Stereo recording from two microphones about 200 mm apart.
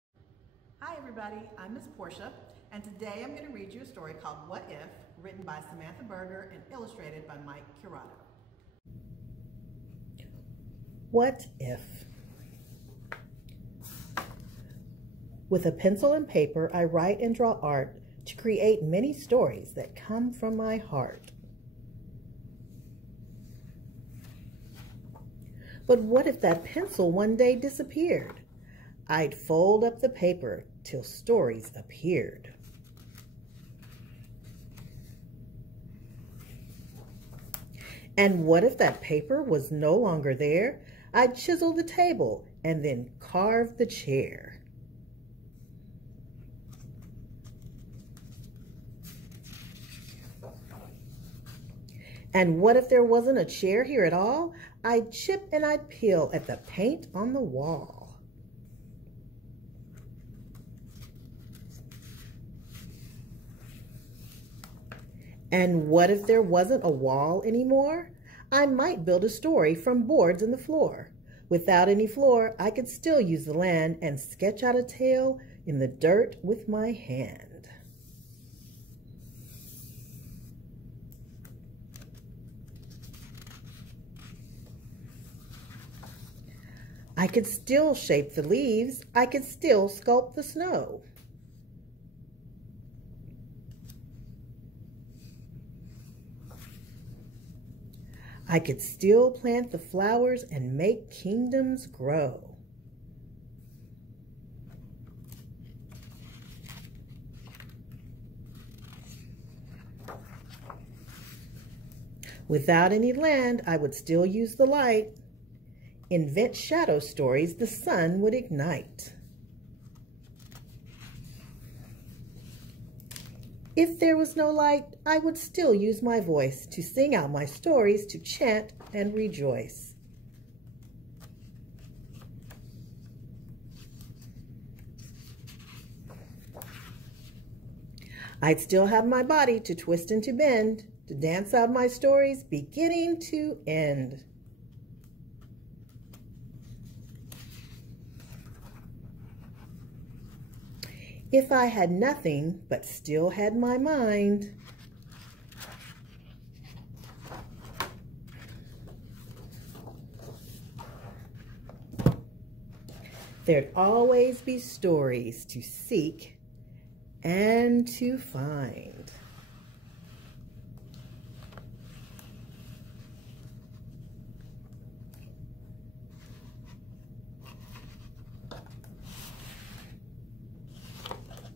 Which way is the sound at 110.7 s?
10° left (ahead or behind).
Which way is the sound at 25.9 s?
45° right (ahead or behind).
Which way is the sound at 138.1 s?
50° right (ahead or behind).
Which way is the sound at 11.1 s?
45° right (ahead or behind).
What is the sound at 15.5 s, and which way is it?
A woman's voice, 45° right (ahead or behind).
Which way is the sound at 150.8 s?
50° right (ahead or behind).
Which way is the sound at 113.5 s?
50° right (ahead or behind).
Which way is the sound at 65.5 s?
45° right (ahead or behind).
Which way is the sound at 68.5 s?
45° right (ahead or behind).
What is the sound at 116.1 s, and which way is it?
A woman's voice, 50° right (ahead or behind).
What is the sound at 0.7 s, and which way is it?
A woman's voice, 5° right (ahead or behind).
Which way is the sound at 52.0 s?
50° right (ahead or behind).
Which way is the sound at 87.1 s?
50° right (ahead or behind).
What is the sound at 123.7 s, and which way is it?
A woman's voice, 50° right (ahead or behind).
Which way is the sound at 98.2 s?
50° right (ahead or behind).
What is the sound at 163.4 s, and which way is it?
Speech, 55° right (ahead or behind).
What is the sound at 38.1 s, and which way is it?
Speech, 50° right (ahead or behind).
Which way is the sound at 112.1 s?
50° right (ahead or behind).